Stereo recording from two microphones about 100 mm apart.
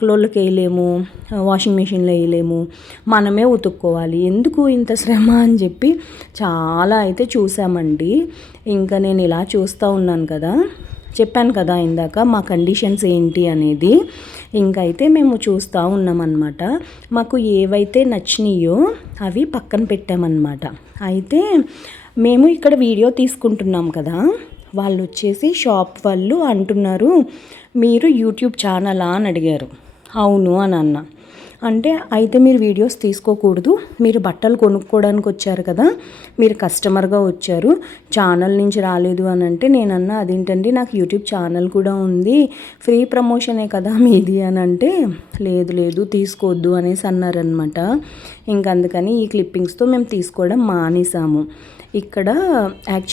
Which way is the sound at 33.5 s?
55° left (ahead or behind).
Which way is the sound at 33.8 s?
40° left (ahead or behind).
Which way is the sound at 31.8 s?
20° left (ahead or behind).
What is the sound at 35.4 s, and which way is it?
A woman's voice, 35° left (ahead or behind).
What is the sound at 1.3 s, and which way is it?
A woman's voice, 20° left (ahead or behind).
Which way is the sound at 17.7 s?
20° left (ahead or behind).